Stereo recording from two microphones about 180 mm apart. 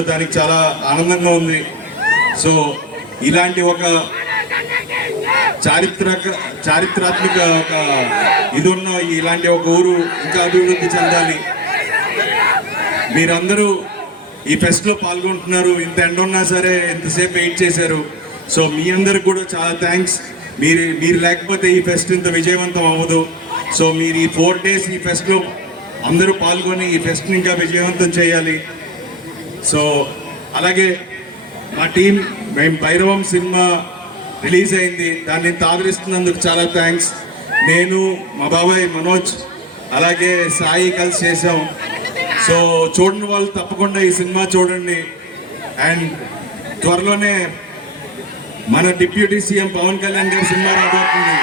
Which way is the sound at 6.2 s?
55° right (ahead or behind).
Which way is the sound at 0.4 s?
50° right (ahead or behind).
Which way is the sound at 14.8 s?
55° right (ahead or behind).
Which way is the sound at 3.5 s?
50° right (ahead or behind).